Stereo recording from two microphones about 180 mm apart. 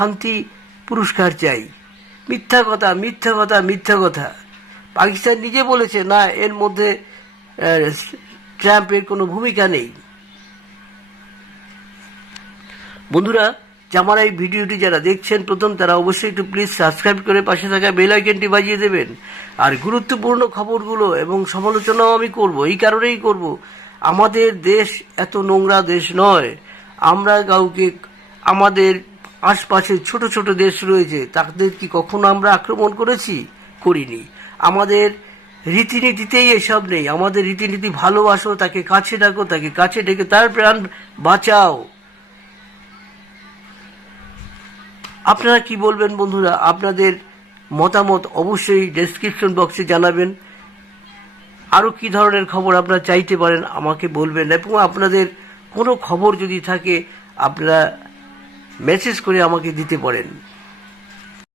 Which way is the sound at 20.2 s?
25° right (ahead or behind).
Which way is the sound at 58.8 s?
5° right (ahead or behind).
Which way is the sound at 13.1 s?
5° right (ahead or behind).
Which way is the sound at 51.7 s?
10° right (ahead or behind).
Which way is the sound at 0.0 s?
15° right (ahead or behind).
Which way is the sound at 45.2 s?
10° right (ahead or behind).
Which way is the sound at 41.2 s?
10° right (ahead or behind).